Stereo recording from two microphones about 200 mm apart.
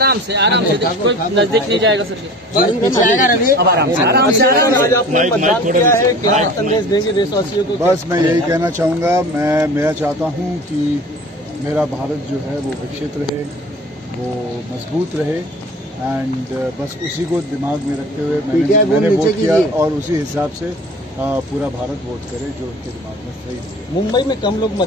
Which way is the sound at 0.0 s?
55° right (ahead or behind).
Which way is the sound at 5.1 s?
40° right (ahead or behind).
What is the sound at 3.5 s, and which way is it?
Speech, 55° right (ahead or behind).